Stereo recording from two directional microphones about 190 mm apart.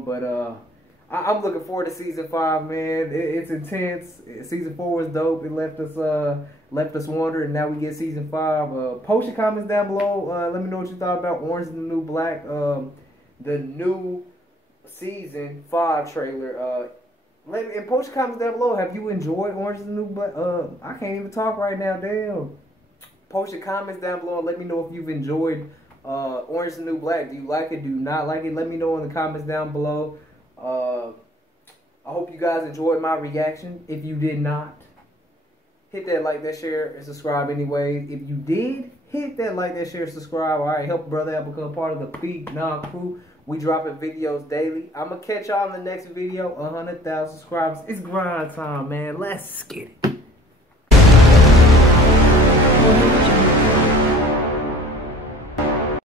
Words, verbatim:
But uh, I I'm looking forward to season five, man. It, it's intense. Season four was dope. It left us uh left us wondering. Now we get season five. Uh, post your comments down below. Uh, let me know what you thought about Orange is the New Black. Um, the new season five trailer. Uh, let me and post your comments down below. Have you enjoyed Orange is the New Black? Uh, I can't even talk right now. Damn. Post your comments down below and let me know if you've enjoyed uh, Orange is the New Black. Do you like it? Do you not like it? Let me know in the comments down below. Uh, I hope you guys enjoyed my reaction. If you did not, hit that like, that share, and subscribe anyway. If you did, hit that like, that share, subscribe. All right, help brother out become part of the Big Nah crew. We dropping videos daily. I'm going to catch y'all in the next video. one hundred thousand subscribers. It's grind time, man. Let's get it.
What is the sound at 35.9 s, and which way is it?
Speech, 15° left (ahead or behind).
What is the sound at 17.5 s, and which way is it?
Speech, 15° left (ahead or behind).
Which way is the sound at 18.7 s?
15° left (ahead or behind).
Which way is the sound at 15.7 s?
15° left (ahead or behind).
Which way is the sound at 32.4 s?
15° left (ahead or behind).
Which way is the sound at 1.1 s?
15° left (ahead or behind).